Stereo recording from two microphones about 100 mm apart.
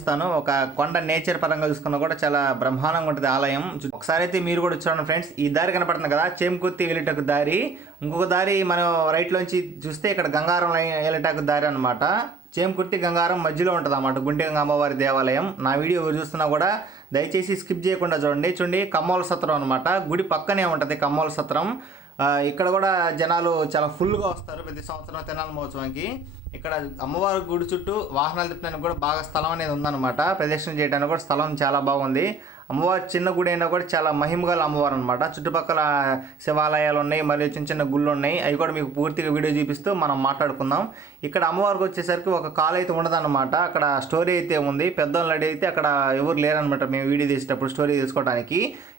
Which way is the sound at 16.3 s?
30° right (ahead or behind).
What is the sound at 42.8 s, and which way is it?
Speech, 45° right (ahead or behind).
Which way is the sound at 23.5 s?
75° right (ahead or behind).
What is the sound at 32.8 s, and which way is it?
A man's voice, 30° right (ahead or behind).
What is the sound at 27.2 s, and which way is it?
Speech, 20° right (ahead or behind).